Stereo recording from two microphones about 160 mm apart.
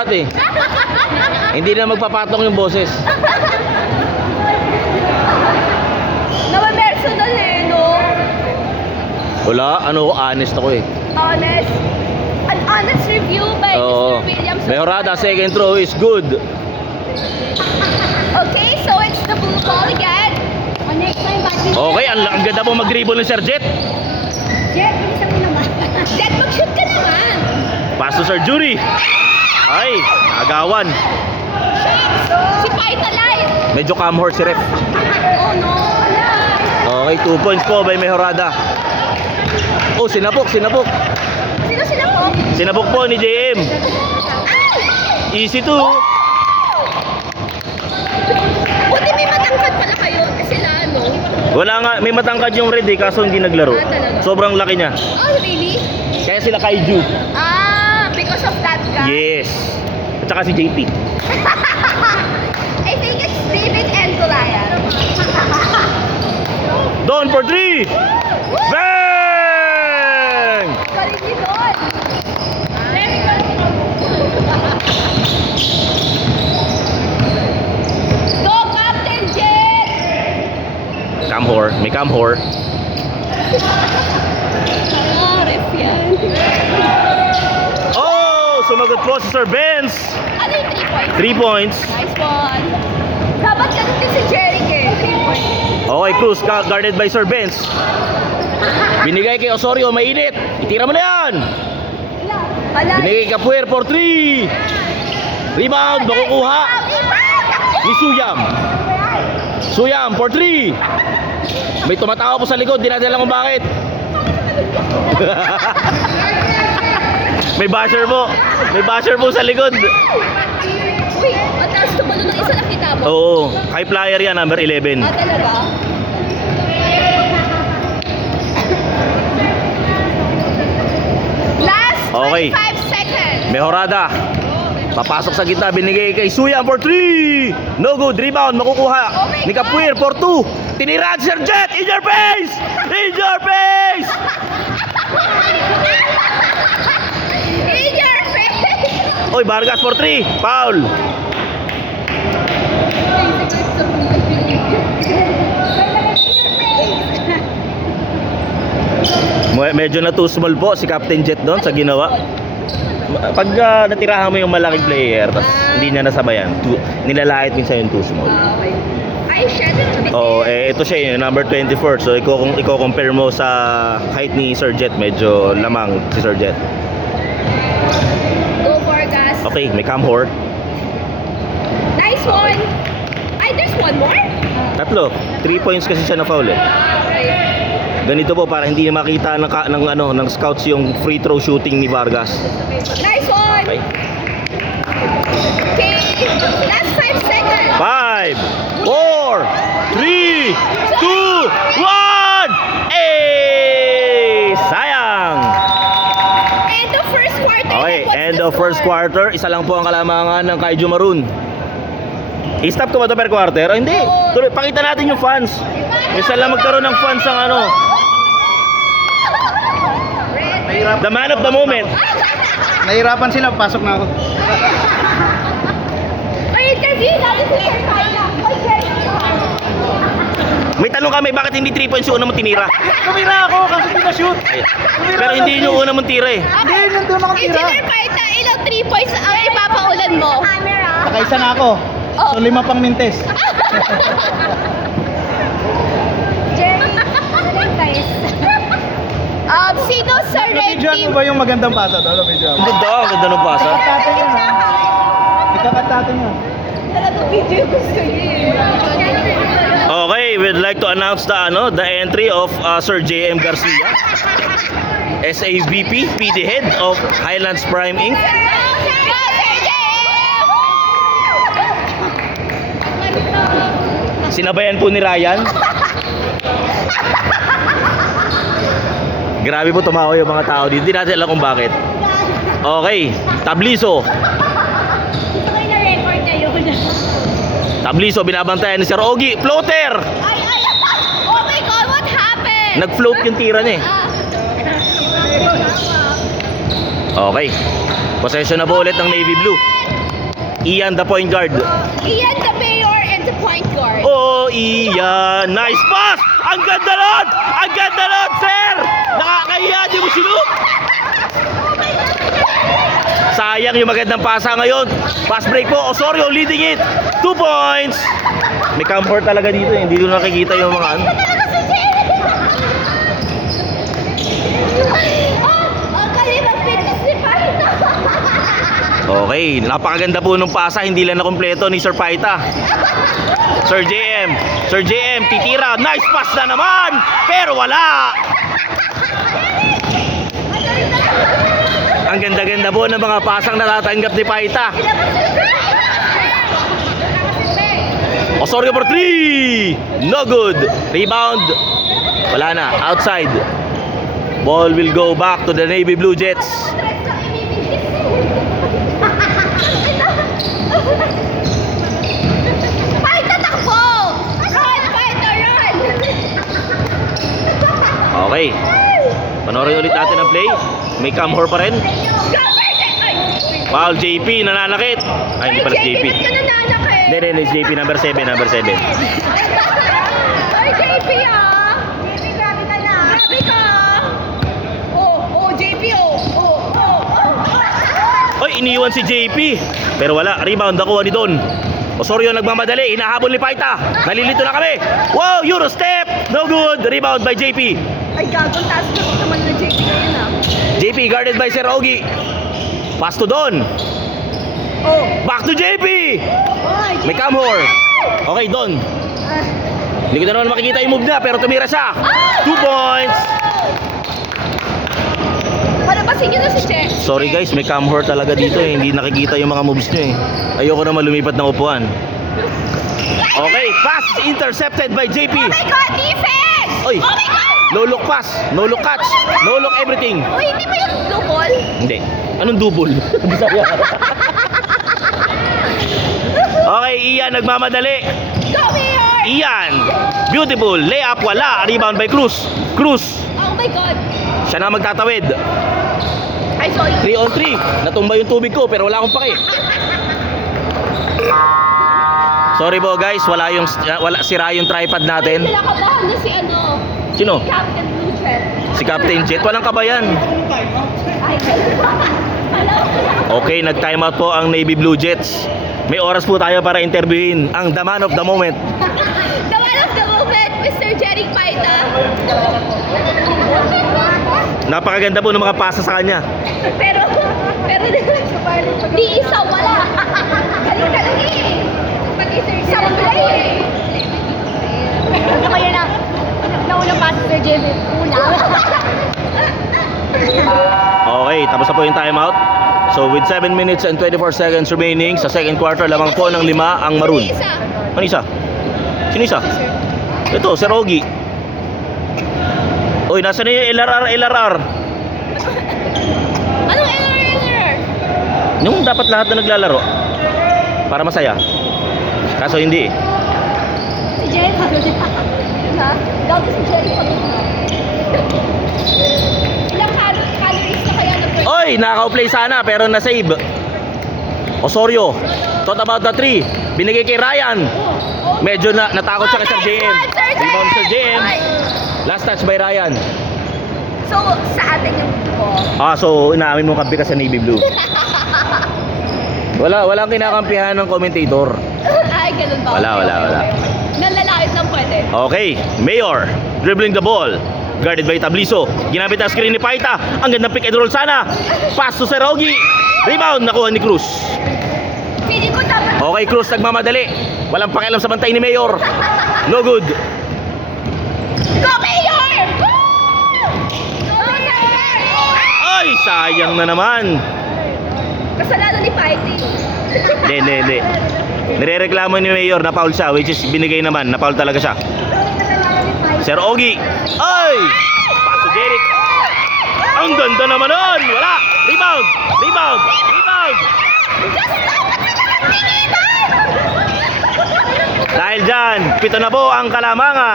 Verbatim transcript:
Ate, hindi na magpapatong yung boses. Naman personal eh, no? Wala, ano, honest ako eh. Honest? An honest review by Oo. Mister Williams. Mejorada, second row is good. Okay, so it's the blue ball again. Oh, next time, okay, ang, ang ganda po mag-dribble ni Sir Jet. Jet, bilisan mo naman. Jet, mag-shoot ka naman. Pass to Sir Jury. Ay, agawan. Si Paita Light. Medyo calm horse si Ref. Oh no. Okay, two points po by Mejorada. Oh, sinapok, sinapok. Sino sinapok? Sinapok po ni J M. Easy to. Buti may matangkad pala kayo kasi ano. Wala nga, may matangkad yung red eh, kaso hindi naglaro. Ah, sobrang laki niya. Oh, really? Kaya sila kaiju. Ah, because of that guy? Yes. At saka si J P. I think it's David and Goliath. Don for three! Bang! Galing ni Don! Go, Captain Jet! Camhor, may camhor. Oh, ref yan. Oh, sumagot po si Sir Benz. Ano yung three points? Three points. Nice one. Dapat ganun din si Jeric eh. Three points. Okay, Cruz, guarded by Sir Benz. Binigay kay Osorio, mainit. Itira mo na yan. Binigay kay Capuer for three. Rebound, makukuha ni Suyam. Suyam for three. May tumatawa po sa likod, dinadala mo bakit. May basher po. May basher po sa likod. Uy, mataas tumalo ng isa nakita mo? Oo, high flyer yan, number eleven. Ah, talaga? Last twenty-five seconds. Mejorada. Papasok sa gitna, binigay kay Suyam for three. No good, rebound, makukuha oh ni Capuer for two. Tinirad Sir Jet, in your face! In your face! In your face! Oy, Vargas for three. Foul. Medyo na too small po si Captain Jet doon sa ginawa. Pag uh, natirahan mo yung malaking player, tapos hindi niya nasabayan, two, nilalait minsan yung too small. Okay. Ay, siya din. Oo, eh, ito siya yung number twenty-four. So, iko, iko-compare mo sa height ni Sir Jet, medyo lamang si Sir Jet. Go for gas. Okay, may cam whore. Nice one. Okay. Ay, there's one more? Tatlo. Three points kasi siya na foul eh. Okay. Ganito po para hindi makita ng, ng, ano, ng scouts yung free throw shooting ni Vargas. Nice one. Okay. Okay. Last five seconds. Five, four, three, two, one. Eh, sayang. End of first quarter. Okay, end of first quarter. Isa lang po ang kalamangan ng Kaiju Maroon. I-stop ko ba ito per quarter? Oh, hindi. Tuloy, pakita natin yung fans. Isa lang magkaroon ng fans ang ano. The man of the moment. Nahirapan sila, pasok na ako. Interview natin si Sir Kaya. May tanong kami, bakit hindi three points yung una mong tinira? Tumira ako kasi hindi na-shoot. Pero hindi yung una mong tira eh. Hindi, nandun ako tira. Engineer Paita, ilang three points ang ipapaulan mo? Nakaisa na ako. Oh. So lima pang mintes. Jerry, guys. Um, sino sa red team? Ano ba yung magandang pasa doon? Ang ganda, ang ganda ng pasa. Ikakatatin yun ha. Ikakatatin yun. Talagang video gusto niyo. Okay, we'd like to announce the ano, the entry of uh, Sir J M Garcia, S A V P, P D head of Highlands Prime Incorporated. Sinabayan po ni Ryan. Grabe po tumawa yung mga tao dito. Hindi natin alam kung bakit. Okay, Tabliso. Tabliso, binabantayan ni Sir Ogie. Floater! Ay, ay, oh my God, what happened? Nag-float yung tira niya eh. Okay. Possession na po ulit ng Navy Blue. Ian the point guard. Ian the mayor and the point guard. Oh, Ian. Nice pass! Ang ganda nun! Ang ganda nun, sir! Nakakahiya, di mo sinuk! Sayang yung magandang pasa ngayon. Pass break po. Osorio leading it. Two points. May comfort talaga dito. Hindi doon nakikita yung mga ano. Okay, napakaganda po nung pasa. Hindi lang na kompleto ni Sir Paita. Sir J M. Sir J M, titira. Nice pass na naman. Pero wala. Ang ganda-ganda po ng mga pasang natatanggap ni Paita. Osorio for three. No good. Rebound. Wala na. Outside. Ball will go back to the Navy Blue Jets. Paita, takbo! Run, Paita, run! Okay. Panoorin ulit natin ang play. May Camhor pa rin. Foul, J P, nananakit. Ay, hindi pala J P. Hindi, hindi, J P, number seven, number seven. Ay, J P, ah. J P, grabe ka na. Grabe ka. Oh, oh, J P, oh. Oh, oh, oh. Ay, iniwan si J P. Pero wala, rebound nakuha ni Don. Osorio nagmamadali, hinahabol ni Paita. Nalilito na kami. Wow, Euro step. No good. Rebound by J P. Ay, gagong taas na naman na J P ngayon, ah. J P guarded by Sir Ogie. Pass to Don. Oh. Back to J P. Oh, may Camhor. Okay, Don. Uh. Hindi ko na naman makikita yung move na, pero tumira siya. Oh. Two points. Palabasin nyo na si Che. Sorry guys, may Camhor talaga dito eh. Hindi nakikita yung mga moves nyo eh. Ayoko naman lumipat ng upuan. Okay, pass intercepted by J P. Oh my God, defense! Oy. Oh my God! No look pass, no look catch, oh no look everything. Uy, hindi ba yung double? Hindi. Anong double? Bisaya. Okay, Ian nagmamadali. Go here! Ian, beautiful, layup, wala. Rebound by Cruz. Cruz. Oh my God. Siya na magtatawid. Ay, sorry. three on three. Natumba yung tubig ko pero wala akong pake. Sorry po guys, wala yung wala sira yung tripod natin. Wala ka ba na si ano? Sino? Captain Blue Jet. Si Captain Jet, walang kabayan. Okay, nag-time out po ang Navy Blue Jets. May oras po tayo para interviewin ang the man of the moment. The man of the moment, Mister Jerry Paita. Napakaganda po ng mga pasa sa kanya. Pero, pero di isa wala. Galing-galing eh. Pati Sir Jerry play eh. Gusto ko yun na. Nauna pa Sir Jerry. Una. Okay, tapos na po yung timeout. So with seven minutes and twenty-four seconds remaining sa second quarter, lamang po ng lima ang Maroon. Ano isa? Sino isa? Ito, Sir Ogie. Uy, nasa na yung L R R, L R R? Anong L R R, L R R? Yung dapat lahat na naglalaro para masaya. Kaso hindi eh. Si Jerry pagod ha? Dapat si Jerry pagod na. Ilang calories na kaya na first? Oy, nakaka-play sana pero na-save. Osorio, thought about the three. Binigay kay Ryan. Medyo na natakot siya kay Sir J M. Rebound Sir J M. Last touch by Ryan. So, sa atin yung ko. Ah, so inaamin mo kampi ka sa Navy Blue. Wala, walang kinakampihan ng commentator. Ay, ganun ba? Wala, wala, wala. Nalalait lang pwede. Okay, Mayor dribbling the ball. Guarded by Tabliso. Ginamit ang screen ni Paita. Ang gandang pick and roll sana. Pass to Sir Ogie. Rebound, nakuha ni Cruz. Okay, Cruz nagmamadali. Walang pakialam sa bantay ni Mayor. No good. Go Mayor! Go Mayor! Ay, sayang na naman. Kasalanan ni Paita. Hindi, hindi, hindi. Nirereklamo ni Mayor na foul siya, which is binigay naman, na foul talaga siya. Sir Ogie. Ay! Pass to Jeric. Ang ganda naman nun. Wala. Rebound. Rebound. Rebound. Dahil dyan, pito na po ang kalamangan.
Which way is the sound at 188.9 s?
20° right (ahead or behind).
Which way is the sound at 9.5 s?
15° right (ahead or behind).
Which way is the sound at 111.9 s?
30° right (ahead or behind).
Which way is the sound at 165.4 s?
65° left (ahead or behind).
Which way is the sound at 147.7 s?
60° left (ahead or behind).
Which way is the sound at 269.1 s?
30° left (ahead or behind).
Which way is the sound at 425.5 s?
15° left (ahead or behind).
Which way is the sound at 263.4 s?
70° left (ahead or behind).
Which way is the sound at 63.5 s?
15° left (ahead or behind).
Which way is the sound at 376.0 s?
80° left.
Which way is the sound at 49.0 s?
70° left (ahead or behind).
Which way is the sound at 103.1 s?
25° right (ahead or behind).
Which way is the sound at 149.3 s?
15° right (ahead or behind).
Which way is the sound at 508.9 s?
10° left (ahead or behind).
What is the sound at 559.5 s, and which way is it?
A man's voice, 10° right (ahead or behind).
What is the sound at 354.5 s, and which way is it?
Speech, 5° left (ahead or behind).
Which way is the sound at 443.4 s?
50° left (ahead or behind).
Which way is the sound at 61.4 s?
15° left (ahead or behind).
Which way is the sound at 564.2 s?
25° right (ahead or behind).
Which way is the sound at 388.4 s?
5° right (ahead or behind).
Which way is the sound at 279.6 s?
20° left (ahead or behind).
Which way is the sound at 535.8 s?
10° left (ahead or behind).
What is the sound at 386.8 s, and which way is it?
Basketball bounce, 70° left (ahead or behind).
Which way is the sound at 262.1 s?
5° right (ahead or behind).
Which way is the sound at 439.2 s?
5° right (ahead or behind).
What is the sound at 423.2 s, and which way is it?
Speech, 55° left (ahead or behind).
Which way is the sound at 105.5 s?
35° right (ahead or behind).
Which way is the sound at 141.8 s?
10° right (ahead or behind).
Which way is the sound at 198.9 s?
25° right (ahead or behind).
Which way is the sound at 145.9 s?
75° left (ahead or behind).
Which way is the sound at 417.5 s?
5° right (ahead or behind).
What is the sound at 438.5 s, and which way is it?
Basketball bounce, 55° left (ahead or behind).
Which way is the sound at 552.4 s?
65° left (ahead or behind).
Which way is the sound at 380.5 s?
85° left.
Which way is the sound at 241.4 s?
5° right (ahead or behind).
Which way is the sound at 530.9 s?
40° right (ahead or behind).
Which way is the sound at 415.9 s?
25° left (ahead or behind).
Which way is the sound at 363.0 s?
20° left (ahead or behind).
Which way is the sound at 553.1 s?
10° left (ahead or behind).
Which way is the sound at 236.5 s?
60° left (ahead or behind).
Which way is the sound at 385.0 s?
70° left (ahead or behind).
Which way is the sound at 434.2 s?
25° right (ahead or behind).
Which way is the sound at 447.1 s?
35° right (ahead or behind).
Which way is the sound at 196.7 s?
70° left (ahead or behind).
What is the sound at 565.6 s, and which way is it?
A man's voice, 5° left (ahead or behind).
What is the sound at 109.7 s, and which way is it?
A man's voice, 30° right (ahead or behind).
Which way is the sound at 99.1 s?
35° right (ahead or behind).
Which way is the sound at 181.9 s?
75° left (ahead or behind).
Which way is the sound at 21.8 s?
5° right (ahead or behind).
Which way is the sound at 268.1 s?
55° left (ahead or behind).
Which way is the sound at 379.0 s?
65° left (ahead or behind).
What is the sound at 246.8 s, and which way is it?
Hubbub, 90° right.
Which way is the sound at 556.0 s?
10° right (ahead or behind).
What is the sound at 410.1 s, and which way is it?
A man's voice, 35° right (ahead or behind).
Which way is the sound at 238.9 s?
30° left (ahead or behind).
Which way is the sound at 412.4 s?
10° right (ahead or behind).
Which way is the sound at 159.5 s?
10° right (ahead or behind).